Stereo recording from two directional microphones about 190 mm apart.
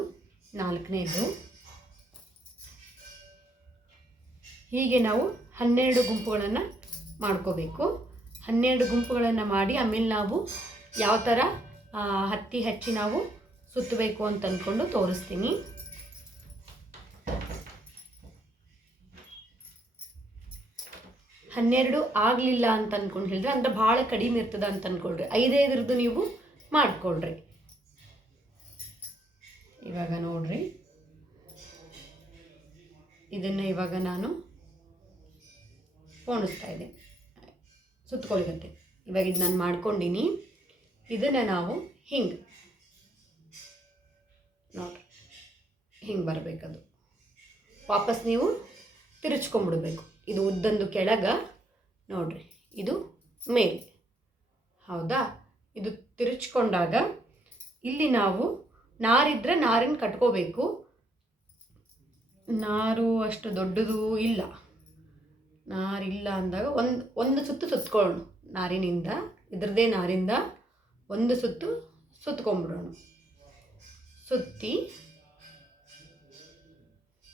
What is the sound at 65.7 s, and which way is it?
Speech, 5° right (ahead or behind).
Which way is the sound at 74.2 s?
5° right (ahead or behind).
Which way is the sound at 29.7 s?
20° right (ahead or behind).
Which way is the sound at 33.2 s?
5° right (ahead or behind).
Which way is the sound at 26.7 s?
5° right (ahead or behind).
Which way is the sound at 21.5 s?
5° right (ahead or behind).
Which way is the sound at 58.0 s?
10° right (ahead or behind).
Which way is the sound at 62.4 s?
10° right (ahead or behind).